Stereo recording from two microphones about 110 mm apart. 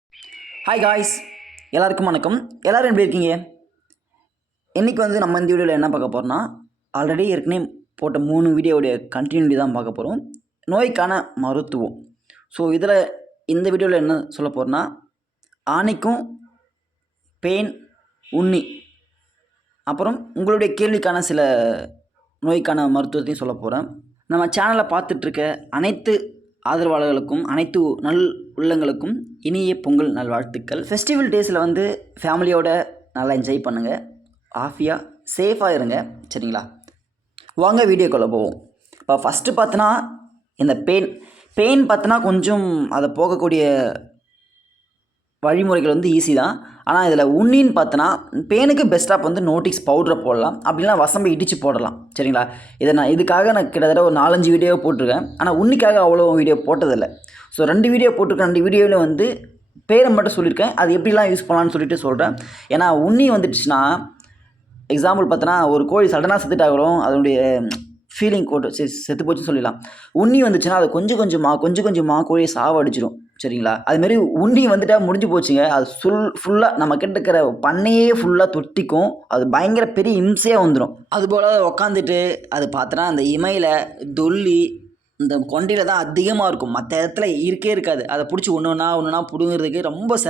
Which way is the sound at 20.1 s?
10° left (ahead or behind).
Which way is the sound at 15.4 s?
5° right (ahead or behind).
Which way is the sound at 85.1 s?
60° right (ahead or behind).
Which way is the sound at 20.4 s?
Centre (ahead or behind).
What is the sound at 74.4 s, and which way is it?
Speech, 20° left (ahead or behind).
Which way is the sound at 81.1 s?
30° right (ahead or behind).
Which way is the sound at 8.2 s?
5° left (ahead or behind).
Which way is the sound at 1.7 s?
25° right (ahead or behind).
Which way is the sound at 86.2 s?
15° right (ahead or behind).